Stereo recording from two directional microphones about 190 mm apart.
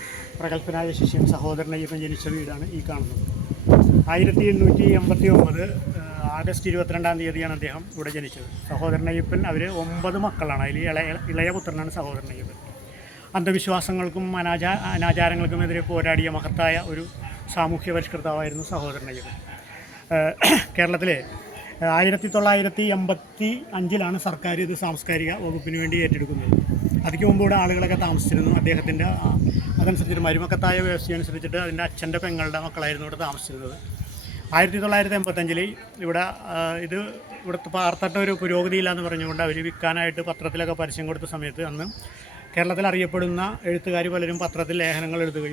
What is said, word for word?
പ്രഗത്ഭനായ ശിഷ്യൻ സഹോദരനയ്യപ്പൻ ജനിച്ച വീടാണ് ഈ കാണുന്നത്. ആയിരത്തി എണ്ണൂറ്റി എൺപത്തി ഒമ്പത് ആഗസ്റ്റ് ഇരുപത്തിരണ്ടാം തീയതിയാണ് അദ്ദേഹം ഇവിടെ ജനിച്ചത്. സഹോദരനയ്യപ്പൻ അവർ ഒമ്പത് മക്കളാണ്. അതിൽ ഇളയ ഇളയ പുത്രനാണ് സഹോദരനയ്യപ്പൻ. അന്ധവിശ്വാസങ്ങൾക്കും അനാചാ അനാചാരങ്ങൾക്കുമെതിരെ പോരാടിയ മഹത്തായ ഒരു സാമൂഹ്യ പരിഷ്കർത്താവായിരുന്നു സഹോദരനയ്യപ്പൻ. കേരളത്തിലെ ആയിരത്തി തൊള്ളായിരത്തി എൺപത്തി അഞ്ചിലാണ് സർക്കാർ ഇത് സാംസ്കാരിക വകുപ്പിന് വേണ്ടി ഏറ്റെടുക്കുന്നത്. അതിക്ക് മുമ്പ് ഇവിടെ ആളുകളൊക്കെ താമസിച്ചിരുന്നു. അദ്ദേഹത്തിൻ്റെ അതനുസരിച്ചിട്ട് മരുമക്കത്തായ വ്യവസ്ഥ അനുസരിച്ചിട്ട് അതിൻ്റെ അച്ഛൻ്റെ പെങ്ങളുടെ മക്കളായിരുന്നു ഇവിടെ താമസിച്ചിരുന്നത്. ആയിരത്തി തൊള്ളായിരത്തി എൺപത്തഞ്ചിൽ ഇവിടെ ഇത് ഇവിടുത്തെ പാർത്തട്ട ഒരു പുരോഗതിയില്ലാന്ന് പറഞ്ഞുകൊണ്ട് അവർ വിൽക്കാനായിട്ട് പത്രത്തിലൊക്കെ പരസ്യം കൊടുത്ത സമയത്ത് അന്ന് കേരളത്തിൽ അറിയപ്പെടുന്ന എഴുത്തുകാർ പലരും പത്രത്തിൽ ലേഖനങ്ങൾ എഴുതുകയും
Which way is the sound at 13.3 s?
Centre (ahead or behind).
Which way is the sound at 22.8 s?
25° left (ahead or behind).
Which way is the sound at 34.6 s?
10° right (ahead or behind).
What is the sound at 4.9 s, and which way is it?
Speech, centre (ahead or behind).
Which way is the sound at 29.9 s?
35° left (ahead or behind).